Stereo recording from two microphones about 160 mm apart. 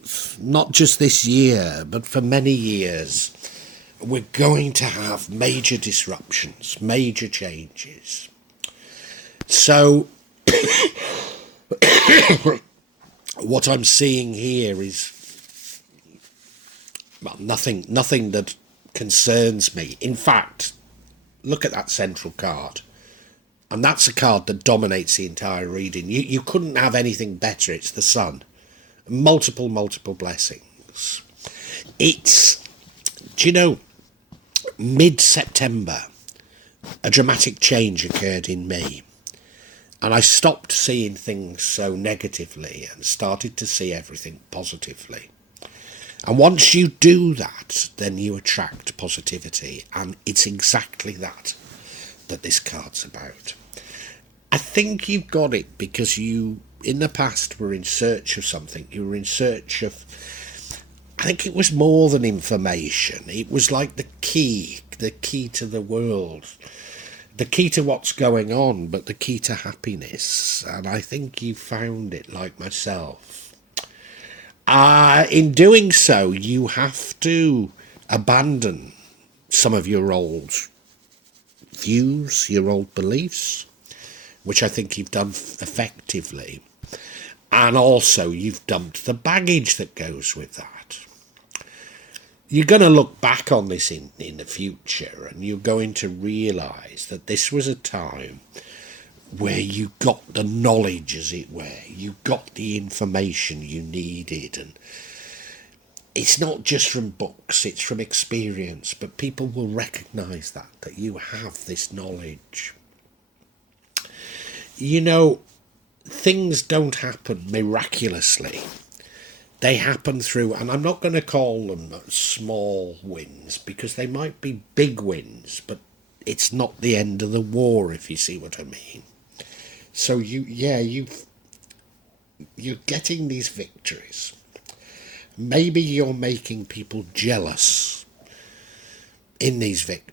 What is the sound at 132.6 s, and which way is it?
Speech, 60° right (ahead or behind).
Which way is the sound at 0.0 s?
90° right.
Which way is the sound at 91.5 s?
55° right (ahead or behind).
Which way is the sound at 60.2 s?
60° right (ahead or behind).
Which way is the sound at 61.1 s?
55° right (ahead or behind).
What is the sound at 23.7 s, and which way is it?
Speech, 60° right (ahead or behind).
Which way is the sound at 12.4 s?
45° right (ahead or behind).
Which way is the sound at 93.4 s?
45° right (ahead or behind).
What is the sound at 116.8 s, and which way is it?
Speech, 50° right (ahead or behind).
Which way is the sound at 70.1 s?
65° right (ahead or behind).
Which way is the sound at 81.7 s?
90° right.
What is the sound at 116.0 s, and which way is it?
Speech, 50° right (ahead or behind).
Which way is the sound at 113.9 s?
50° right (ahead or behind).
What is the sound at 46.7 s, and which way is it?
Speech, 55° right (ahead or behind).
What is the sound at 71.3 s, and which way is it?
Speech, 50° right (ahead or behind).